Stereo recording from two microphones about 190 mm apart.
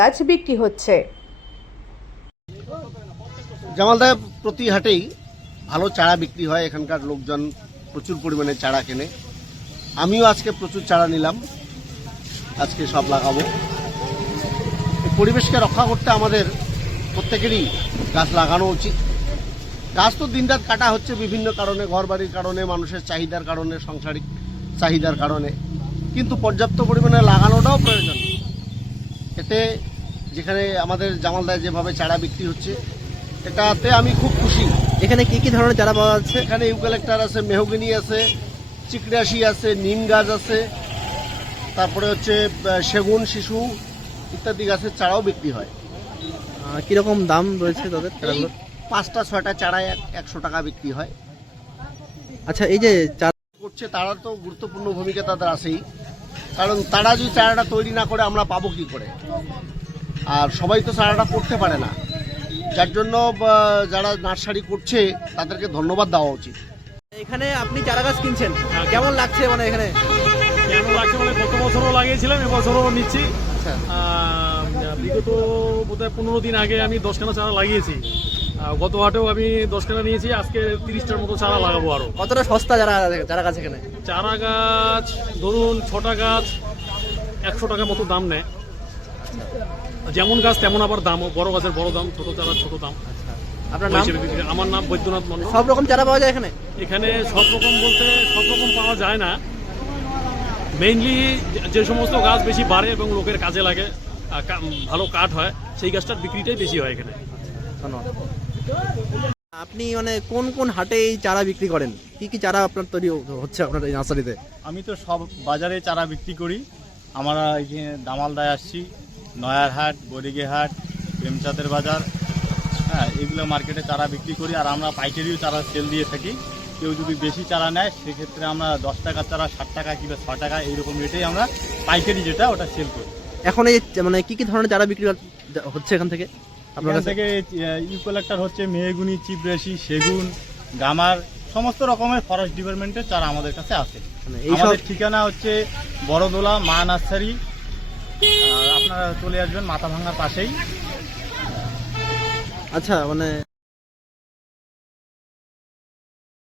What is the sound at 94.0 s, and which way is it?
Speech, 10° right (ahead or behind).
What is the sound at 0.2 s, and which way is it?
A woman's voice, 15° left (ahead or behind).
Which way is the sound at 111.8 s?
Centre (ahead or behind).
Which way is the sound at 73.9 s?
15° right (ahead or behind).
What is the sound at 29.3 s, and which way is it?
Speech, 5° right (ahead or behind).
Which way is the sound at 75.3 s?
15° right (ahead or behind).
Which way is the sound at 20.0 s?
5° right (ahead or behind).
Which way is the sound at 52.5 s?
Centre (ahead or behind).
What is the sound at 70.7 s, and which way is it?
Speech, centre (ahead or behind).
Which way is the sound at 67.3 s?
Centre (ahead or behind).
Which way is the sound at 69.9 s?
30° left (ahead or behind).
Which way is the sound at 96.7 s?
10° right (ahead or behind).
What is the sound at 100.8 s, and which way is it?
Speech, 5° right (ahead or behind).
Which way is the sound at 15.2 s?
5° right (ahead or behind).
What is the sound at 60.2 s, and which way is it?
Speech, 5° right (ahead or behind).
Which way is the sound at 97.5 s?
5° left (ahead or behind).